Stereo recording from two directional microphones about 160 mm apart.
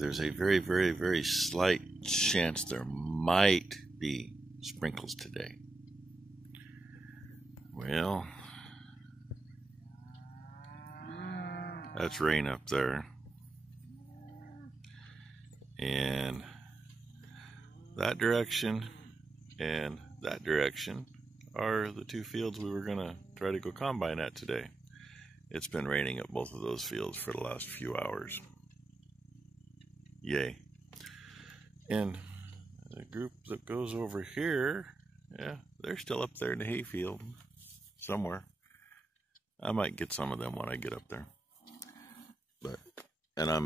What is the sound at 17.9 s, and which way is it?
Speech, centre (ahead or behind).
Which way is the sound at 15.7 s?
Centre (ahead or behind).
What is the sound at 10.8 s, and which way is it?
Livestock, 75° left (ahead or behind).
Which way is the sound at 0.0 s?
Centre (ahead or behind).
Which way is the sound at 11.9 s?
Centre (ahead or behind).